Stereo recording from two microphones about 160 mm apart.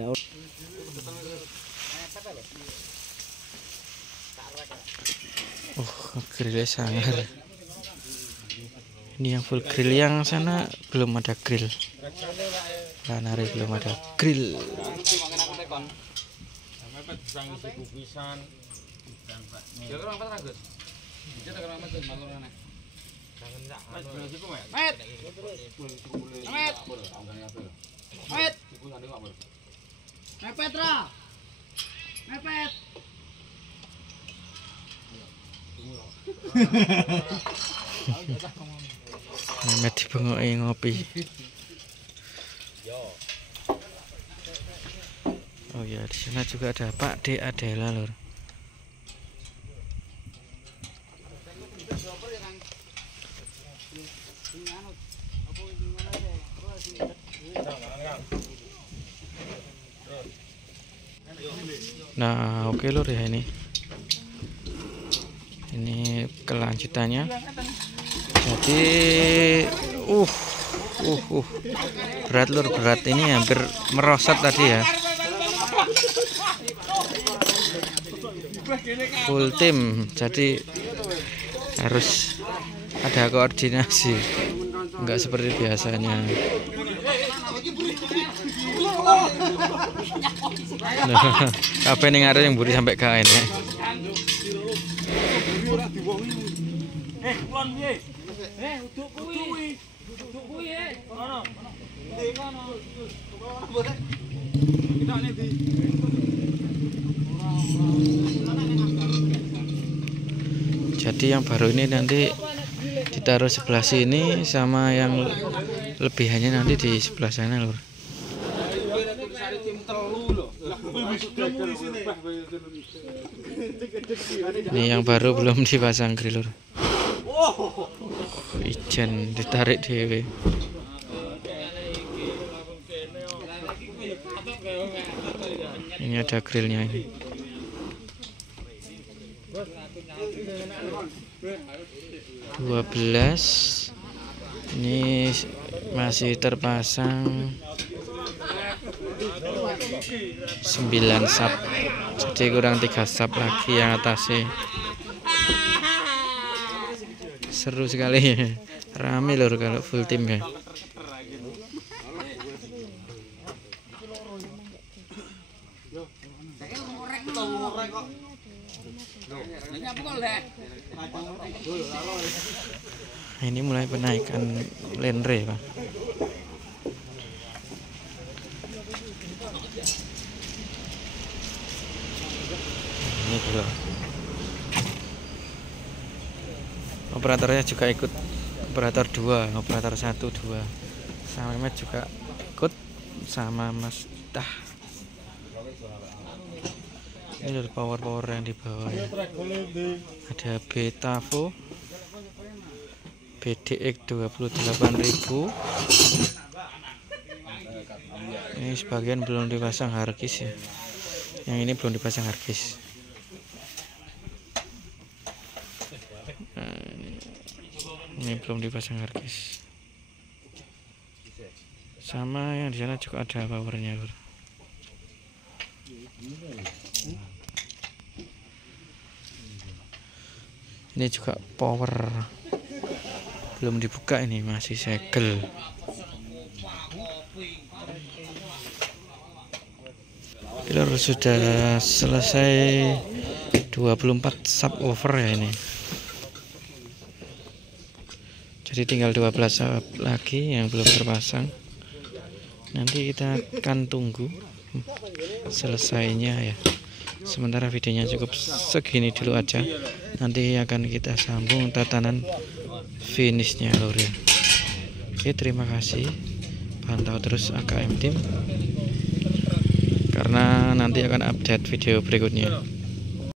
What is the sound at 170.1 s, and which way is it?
A woman's voice, 30° left (ahead or behind).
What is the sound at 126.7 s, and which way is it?
Gasp, 35° left (ahead or behind).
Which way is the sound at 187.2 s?
10° right (ahead or behind).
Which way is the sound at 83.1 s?
20° left (ahead or behind).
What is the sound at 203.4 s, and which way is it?
Speech, 5° right (ahead or behind).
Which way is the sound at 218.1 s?
5° right (ahead or behind).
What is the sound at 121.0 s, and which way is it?
A man's voice, 25° left (ahead or behind).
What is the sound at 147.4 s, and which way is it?
Music, 10° right (ahead or behind).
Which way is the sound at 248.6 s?
Centre (ahead or behind).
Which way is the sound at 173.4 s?
5° left (ahead or behind).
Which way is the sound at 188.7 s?
5° right (ahead or behind).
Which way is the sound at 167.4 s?
25° left (ahead or behind).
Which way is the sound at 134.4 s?
45° right (ahead or behind).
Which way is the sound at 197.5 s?
5° right (ahead or behind).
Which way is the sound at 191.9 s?
15° left (ahead or behind).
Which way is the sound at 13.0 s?
Centre (ahead or behind).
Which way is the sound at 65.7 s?
20° left (ahead or behind).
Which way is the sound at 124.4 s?
5° left (ahead or behind).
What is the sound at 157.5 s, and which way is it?
Speech, 5° right (ahead or behind).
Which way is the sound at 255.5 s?
5° left (ahead or behind).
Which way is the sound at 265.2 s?
5° left (ahead or behind).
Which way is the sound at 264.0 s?
65° left (ahead or behind).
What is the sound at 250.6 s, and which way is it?
Speech, 5° right (ahead or behind).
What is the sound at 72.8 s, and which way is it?
A man's voice, 15° left (ahead or behind).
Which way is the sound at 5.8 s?
5° left (ahead or behind).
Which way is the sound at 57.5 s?
65° left (ahead or behind).